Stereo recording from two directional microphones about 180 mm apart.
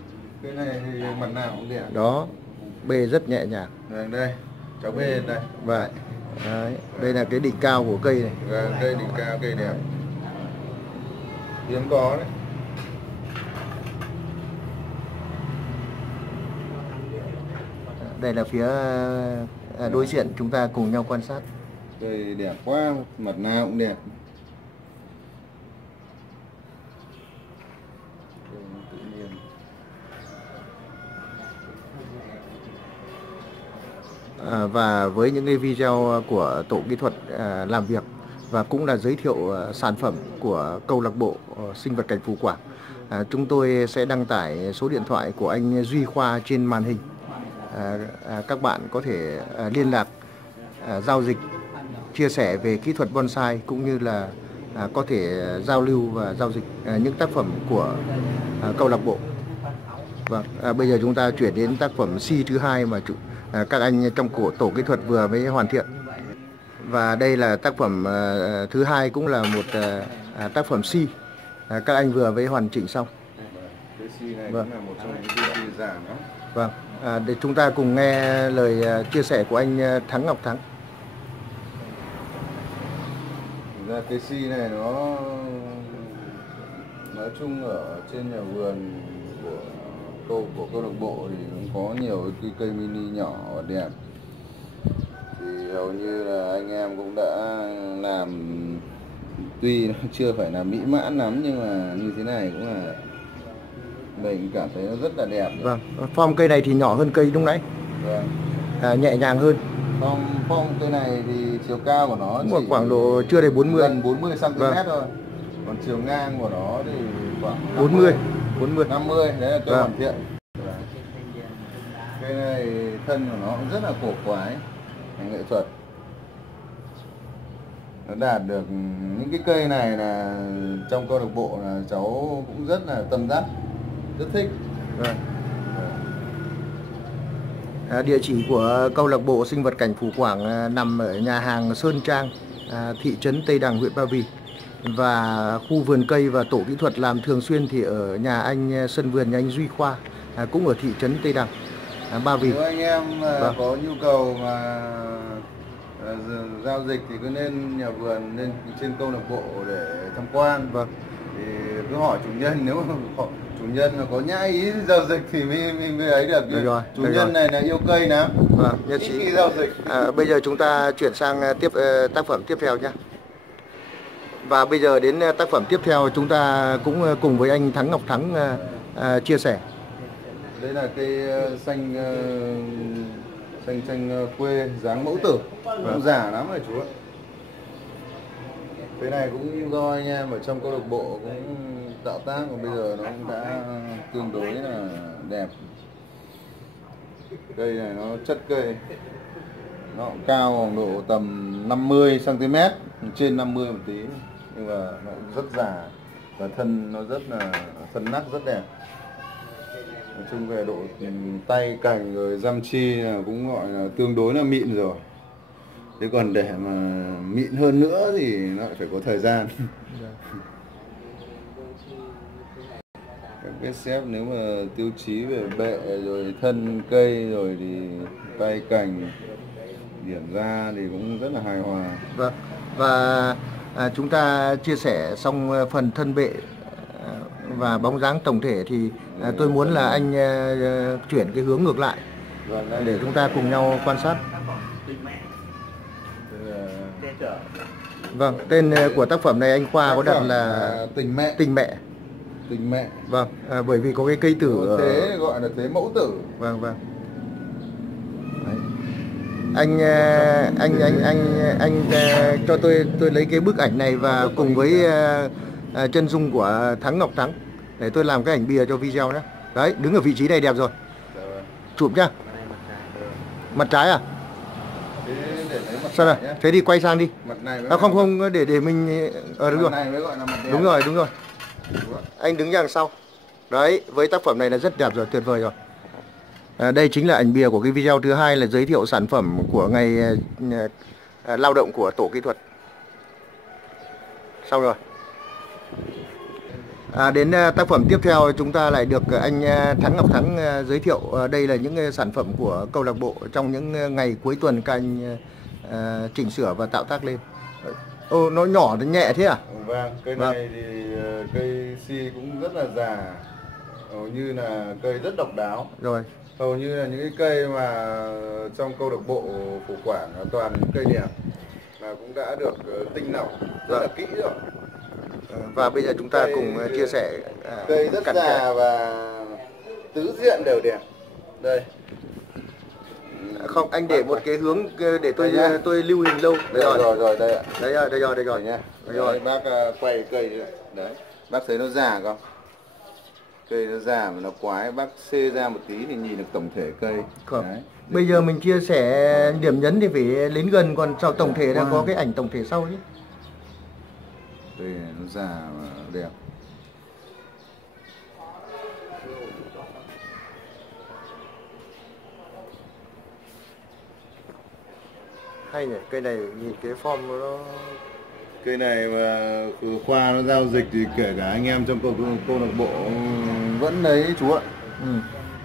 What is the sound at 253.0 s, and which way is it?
A man's voice, centre (ahead or behind).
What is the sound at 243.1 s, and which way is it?
A man's voice, 5° right (ahead or behind).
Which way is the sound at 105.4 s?
Centre (ahead or behind).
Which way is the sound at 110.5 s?
30° right (ahead or behind).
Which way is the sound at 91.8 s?
25° right (ahead or behind).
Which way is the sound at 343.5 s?
25° right (ahead or behind).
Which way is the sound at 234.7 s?
Centre (ahead or behind).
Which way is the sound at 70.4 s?
Centre (ahead or behind).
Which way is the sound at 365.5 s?
Centre (ahead or behind).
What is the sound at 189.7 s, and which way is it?
Speech, 25° right (ahead or behind).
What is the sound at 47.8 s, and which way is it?
A man's voice, centre (ahead or behind).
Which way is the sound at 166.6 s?
Centre (ahead or behind).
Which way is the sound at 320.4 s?
10° right (ahead or behind).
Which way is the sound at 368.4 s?
55° right (ahead or behind).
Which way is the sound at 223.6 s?
45° right (ahead or behind).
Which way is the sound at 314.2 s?
5° right (ahead or behind).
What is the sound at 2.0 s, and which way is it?
Speech, centre (ahead or behind).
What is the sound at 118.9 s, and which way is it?
Speech, 30° right (ahead or behind).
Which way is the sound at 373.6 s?
20° right (ahead or behind).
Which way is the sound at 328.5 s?
20° right (ahead or behind).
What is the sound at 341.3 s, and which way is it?
Speech, 30° right (ahead or behind).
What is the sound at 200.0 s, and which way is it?
Speech, 30° right (ahead or behind).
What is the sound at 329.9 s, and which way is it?
A man's voice, 15° right (ahead or behind).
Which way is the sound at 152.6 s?
15° right (ahead or behind).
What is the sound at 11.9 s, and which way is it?
Speech, centre (ahead or behind).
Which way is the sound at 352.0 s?
5° left (ahead or behind).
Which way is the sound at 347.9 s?
10° left (ahead or behind).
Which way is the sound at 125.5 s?
30° right (ahead or behind).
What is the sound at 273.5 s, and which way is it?
Speech, centre (ahead or behind).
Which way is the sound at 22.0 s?
40° right (ahead or behind).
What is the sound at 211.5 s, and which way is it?
Speech, 30° right (ahead or behind).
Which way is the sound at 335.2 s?
20° right (ahead or behind).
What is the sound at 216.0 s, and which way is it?
A man's voice, 50° right (ahead or behind).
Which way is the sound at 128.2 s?
15° right (ahead or behind).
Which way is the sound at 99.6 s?
40° right (ahead or behind).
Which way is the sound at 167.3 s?
25° right (ahead or behind).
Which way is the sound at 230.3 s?
45° right (ahead or behind).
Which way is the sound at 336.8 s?
25° right (ahead or behind).